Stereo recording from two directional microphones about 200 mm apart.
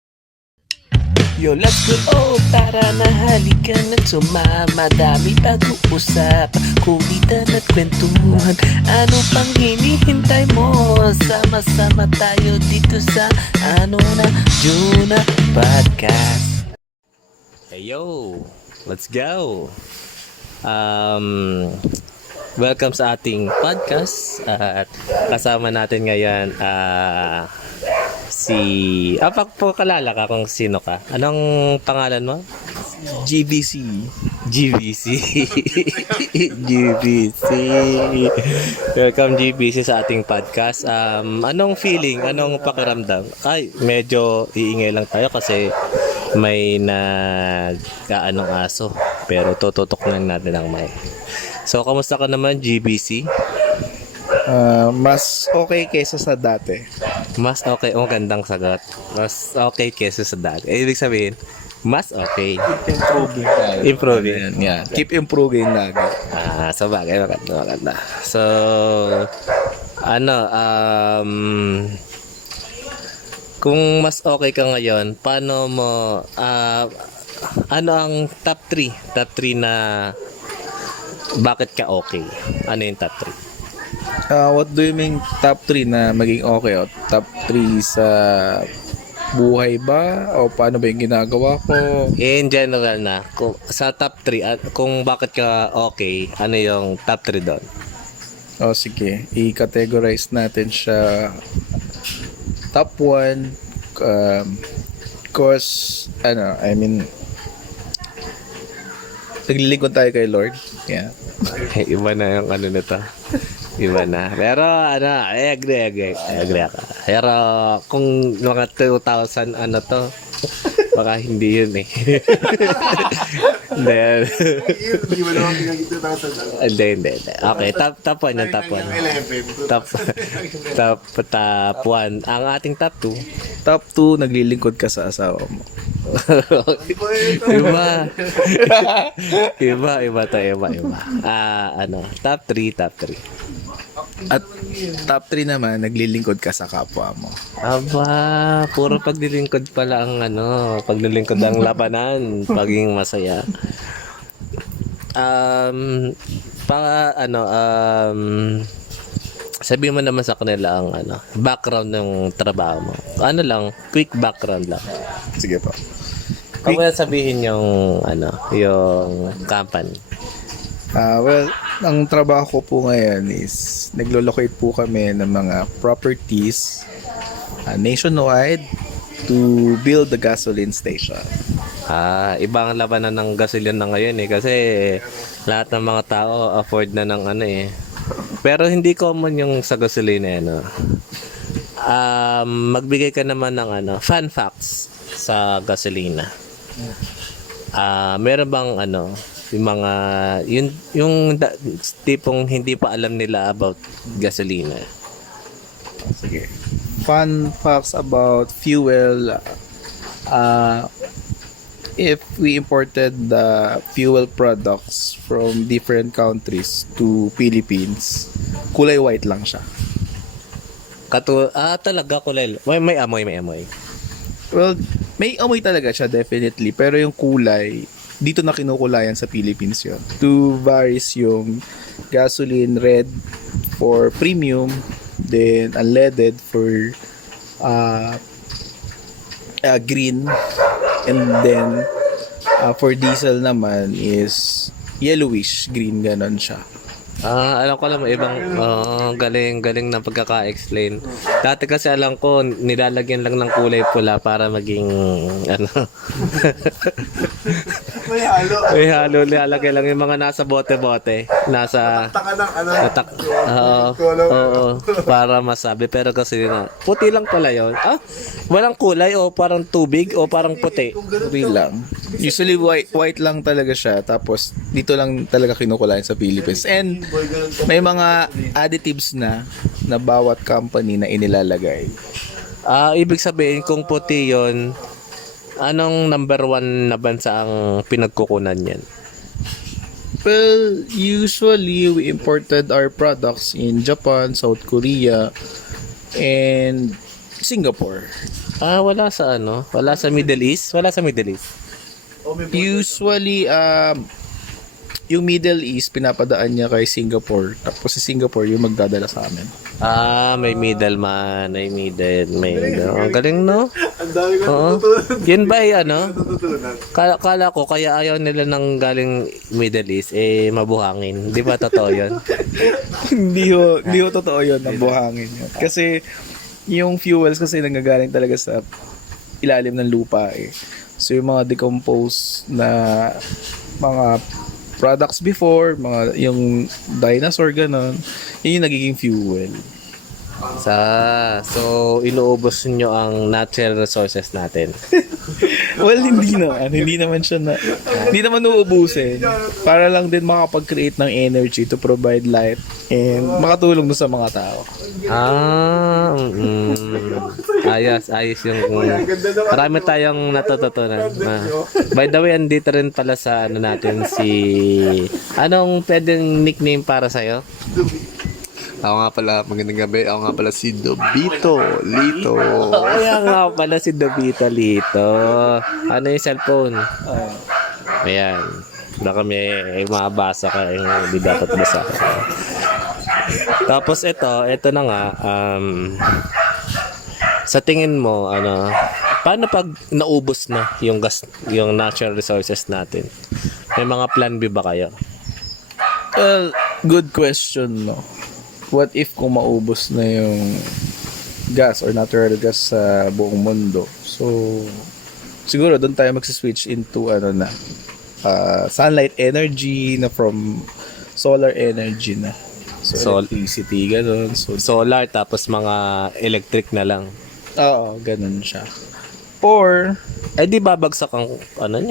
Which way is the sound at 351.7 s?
45° left (ahead or behind).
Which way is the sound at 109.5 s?
50° left (ahead or behind).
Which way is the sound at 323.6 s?
50° left (ahead or behind).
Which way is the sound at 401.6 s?
50° left (ahead or behind).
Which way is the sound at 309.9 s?
35° left (ahead or behind).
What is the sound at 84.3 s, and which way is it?
Speech, 45° left (ahead or behind).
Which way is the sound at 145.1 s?
50° left (ahead or behind).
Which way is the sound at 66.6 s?
45° left (ahead or behind).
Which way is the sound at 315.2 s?
50° left (ahead or behind).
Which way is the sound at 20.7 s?
50° left (ahead or behind).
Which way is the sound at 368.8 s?
50° left (ahead or behind).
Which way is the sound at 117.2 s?
50° left (ahead or behind).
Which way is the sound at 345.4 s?
55° left (ahead or behind).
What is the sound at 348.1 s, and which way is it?
Speech, 50° left (ahead or behind).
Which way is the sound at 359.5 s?
55° left (ahead or behind).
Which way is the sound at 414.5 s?
35° left (ahead or behind).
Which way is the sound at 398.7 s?
50° left (ahead or behind).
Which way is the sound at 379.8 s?
30° left (ahead or behind).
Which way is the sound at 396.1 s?
50° left (ahead or behind).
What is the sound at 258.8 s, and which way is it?
Speech, 50° left (ahead or behind).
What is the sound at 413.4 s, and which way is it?
Speech, 50° left (ahead or behind).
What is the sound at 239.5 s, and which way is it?
Speech, 50° left (ahead or behind).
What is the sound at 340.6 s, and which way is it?
Speech, 45° left (ahead or behind).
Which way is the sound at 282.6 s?
40° left (ahead or behind).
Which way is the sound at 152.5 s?
45° left (ahead or behind).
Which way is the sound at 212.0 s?
55° left (ahead or behind).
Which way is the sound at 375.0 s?
45° left (ahead or behind).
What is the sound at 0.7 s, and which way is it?
Music, centre (ahead or behind).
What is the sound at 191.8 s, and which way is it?
Speech, 45° left (ahead or behind).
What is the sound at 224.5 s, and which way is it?
Speech, 55° left (ahead or behind).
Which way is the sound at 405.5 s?
50° left (ahead or behind).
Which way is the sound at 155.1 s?
50° left (ahead or behind).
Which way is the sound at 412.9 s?
30° left (ahead or behind).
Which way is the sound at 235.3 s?
50° left (ahead or behind).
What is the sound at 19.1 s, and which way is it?
Speech, 50° left (ahead or behind).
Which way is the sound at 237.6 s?
50° left (ahead or behind).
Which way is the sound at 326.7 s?
50° left (ahead or behind).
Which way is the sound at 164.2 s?
45° left (ahead or behind).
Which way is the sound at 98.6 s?
50° left (ahead or behind).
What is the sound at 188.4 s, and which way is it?
Speech, 50° left (ahead or behind).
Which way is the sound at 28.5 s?
50° left (ahead or behind).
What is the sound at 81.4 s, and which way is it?
Speech, 50° left (ahead or behind).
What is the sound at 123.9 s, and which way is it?
Speech, 50° left (ahead or behind).